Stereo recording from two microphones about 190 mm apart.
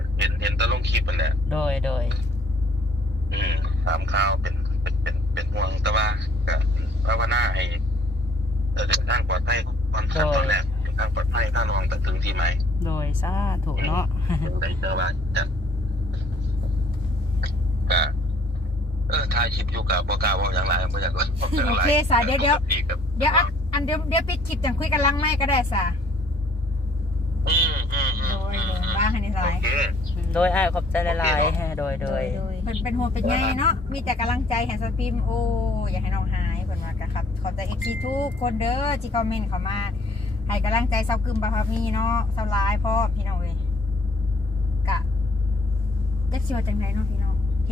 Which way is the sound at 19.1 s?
55° right (ahead or behind).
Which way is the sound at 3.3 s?
65° right (ahead or behind).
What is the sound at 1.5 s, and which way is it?
Speech, 5° left (ahead or behind).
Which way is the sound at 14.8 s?
70° right (ahead or behind).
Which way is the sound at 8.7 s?
70° right (ahead or behind).